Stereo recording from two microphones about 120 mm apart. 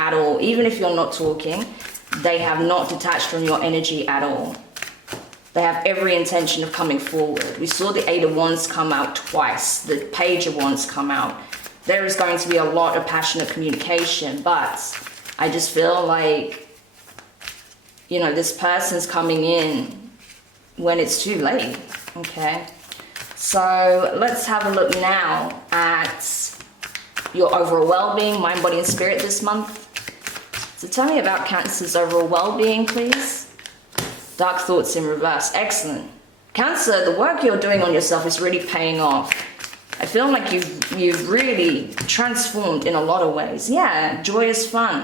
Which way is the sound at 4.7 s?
10° right (ahead or behind).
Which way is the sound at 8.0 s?
55° right (ahead or behind).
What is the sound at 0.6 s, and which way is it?
Speech, 40° right (ahead or behind).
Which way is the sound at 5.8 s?
55° right (ahead or behind).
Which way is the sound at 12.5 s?
45° right (ahead or behind).